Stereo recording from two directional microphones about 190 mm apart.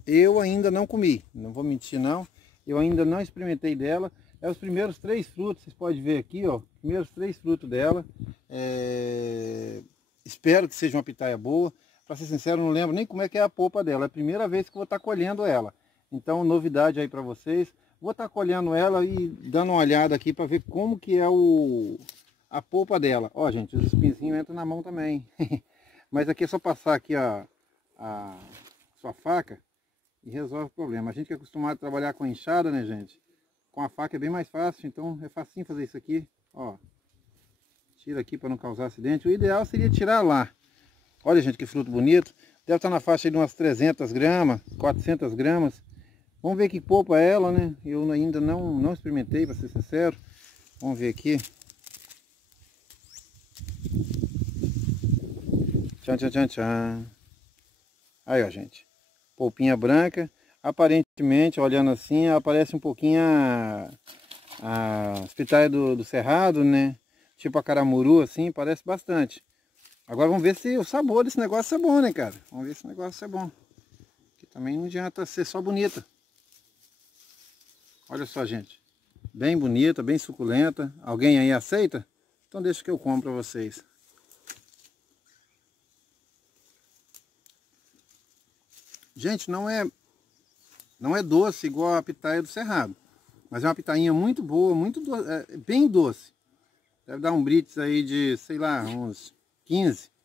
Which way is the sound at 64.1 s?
25° right (ahead or behind).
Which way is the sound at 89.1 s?
5° right (ahead or behind).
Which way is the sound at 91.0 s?
Centre (ahead or behind).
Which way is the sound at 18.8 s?
15° left (ahead or behind).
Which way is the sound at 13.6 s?
Centre (ahead or behind).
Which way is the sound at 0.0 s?
50° left (ahead or behind).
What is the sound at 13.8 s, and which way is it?
Speech, 15° left (ahead or behind).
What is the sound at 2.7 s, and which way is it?
Speech, centre (ahead or behind).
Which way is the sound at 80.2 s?
5° right (ahead or behind).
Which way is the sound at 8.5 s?
40° left (ahead or behind).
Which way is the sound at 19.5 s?
35° left (ahead or behind).